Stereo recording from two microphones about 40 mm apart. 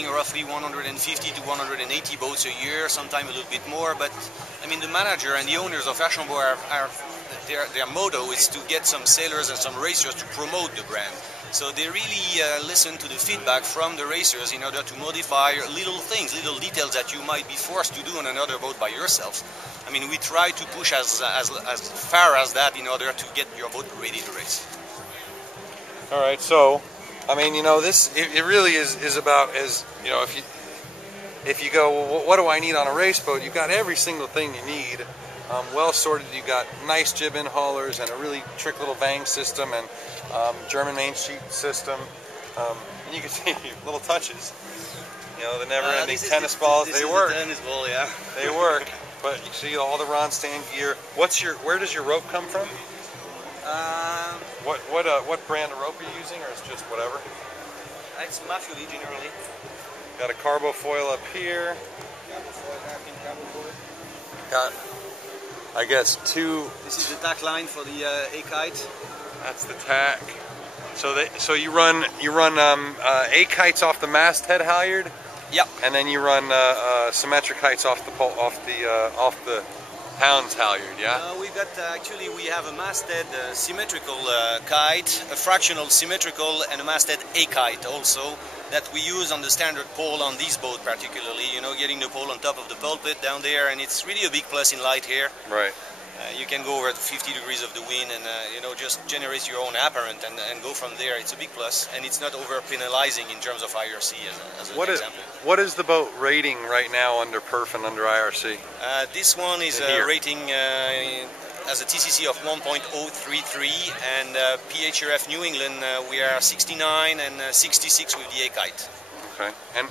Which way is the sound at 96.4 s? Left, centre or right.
Centre.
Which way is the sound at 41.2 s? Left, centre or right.
Centre.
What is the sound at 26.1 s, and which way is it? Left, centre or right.
Speech, centre.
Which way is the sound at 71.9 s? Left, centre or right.
Right.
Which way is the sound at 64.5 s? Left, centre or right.
Right.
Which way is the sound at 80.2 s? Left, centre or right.
Centre.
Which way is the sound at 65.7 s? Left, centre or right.
Right.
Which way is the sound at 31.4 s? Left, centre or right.
Centre.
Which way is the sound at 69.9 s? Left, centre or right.
Centre.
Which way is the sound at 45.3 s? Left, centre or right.
Centre.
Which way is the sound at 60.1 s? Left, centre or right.
Centre.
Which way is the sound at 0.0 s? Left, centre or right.
Centre.